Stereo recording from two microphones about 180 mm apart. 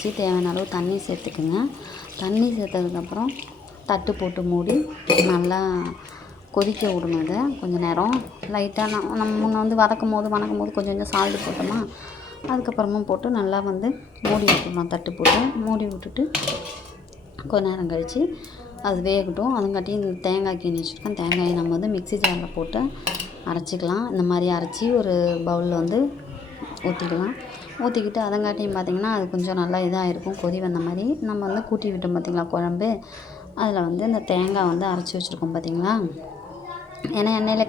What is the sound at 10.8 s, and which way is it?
Speech, 15° left (ahead or behind).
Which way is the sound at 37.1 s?
15° left (ahead or behind).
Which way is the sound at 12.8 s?
25° left (ahead or behind).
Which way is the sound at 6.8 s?
15° left (ahead or behind).